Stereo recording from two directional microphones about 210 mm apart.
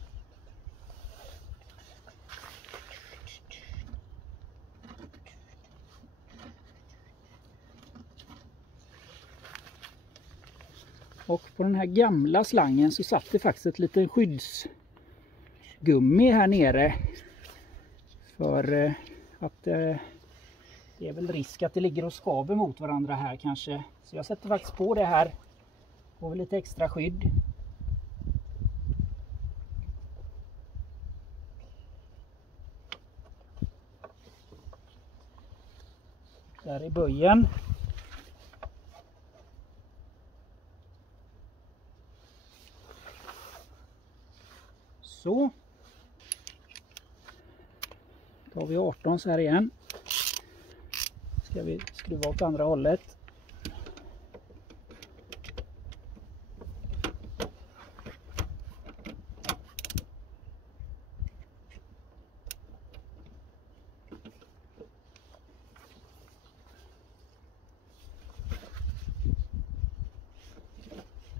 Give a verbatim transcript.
Och på den här gamla slangen så satt det faktiskt ett litet skyddsgummi här nere. För att eh, det är väl risk att det ligger och skaver mot varandra här kanske. Så jag sätter faktiskt på det här. Får väl lite extra skydd. Där är böjen. Så. Då har vi arton så här igen. Ska vi skruva åt andra hållet.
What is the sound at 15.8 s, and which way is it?
Speech, 45° left (ahead or behind).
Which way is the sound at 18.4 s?
45° left (ahead or behind).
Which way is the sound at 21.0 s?
20° left (ahead or behind).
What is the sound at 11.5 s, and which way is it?
Speech, 45° left (ahead or behind).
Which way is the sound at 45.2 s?
45° left (ahead or behind).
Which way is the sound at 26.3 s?
15° left (ahead or behind).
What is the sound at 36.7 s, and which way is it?
Speech, 25° left (ahead or behind).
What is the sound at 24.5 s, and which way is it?
Speech, 15° left (ahead or behind).